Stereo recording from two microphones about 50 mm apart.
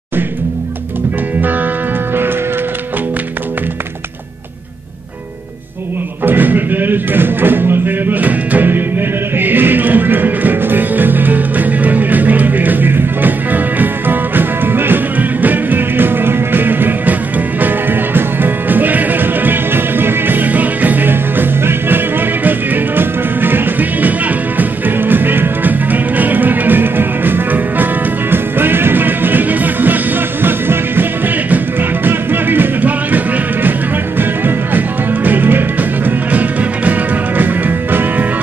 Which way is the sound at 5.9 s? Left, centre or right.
Right.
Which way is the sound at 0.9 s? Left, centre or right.
Right.